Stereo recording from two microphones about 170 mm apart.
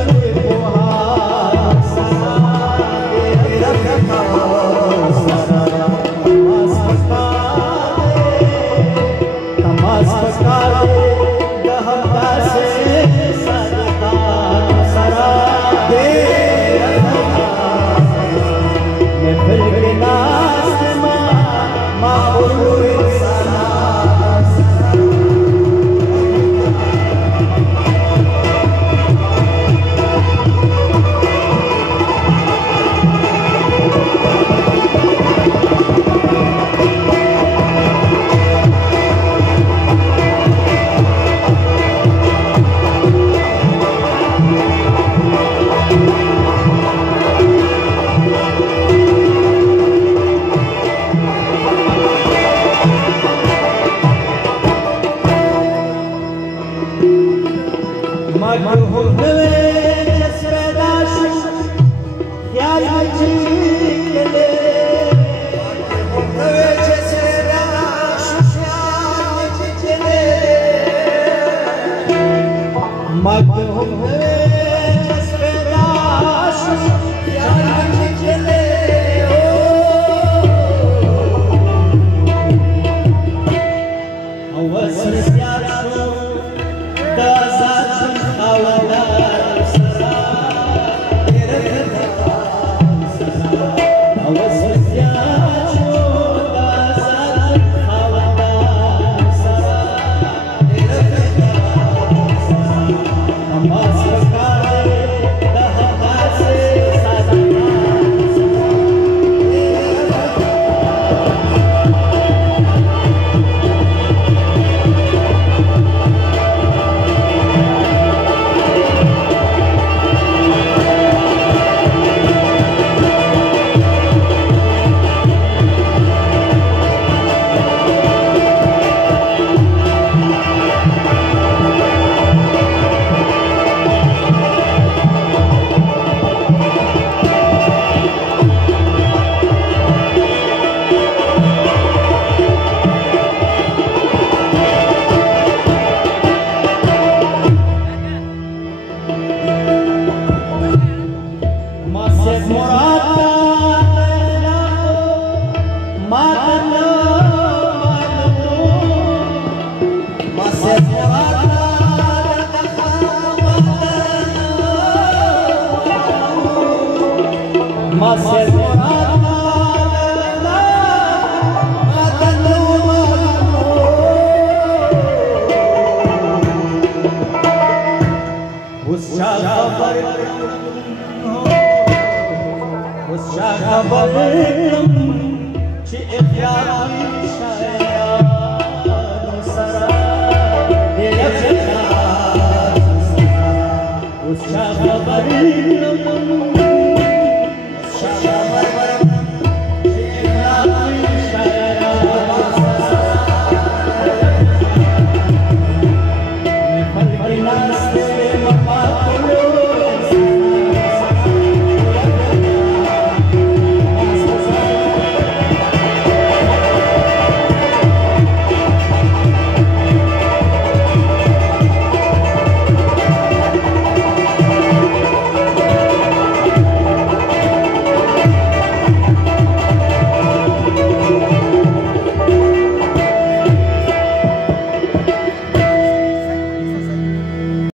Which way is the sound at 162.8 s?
30° left (ahead or behind).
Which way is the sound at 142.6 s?
30° left (ahead or behind).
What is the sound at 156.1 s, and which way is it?
Music, 30° left (ahead or behind).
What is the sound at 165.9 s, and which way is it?
Music, 35° left (ahead or behind).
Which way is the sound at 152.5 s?
30° left (ahead or behind).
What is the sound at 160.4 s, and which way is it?
Music, 30° left (ahead or behind).